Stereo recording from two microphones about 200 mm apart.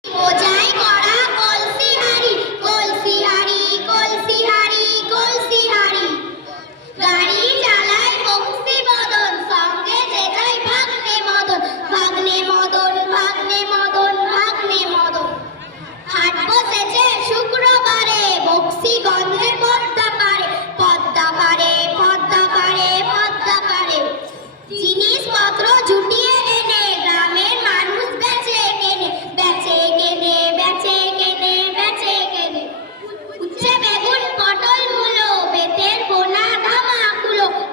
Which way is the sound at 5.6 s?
70° right (ahead or behind).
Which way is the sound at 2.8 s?
70° right (ahead or behind).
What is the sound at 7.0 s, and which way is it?
Child singing, 65° right (ahead or behind).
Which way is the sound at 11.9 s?
65° right (ahead or behind).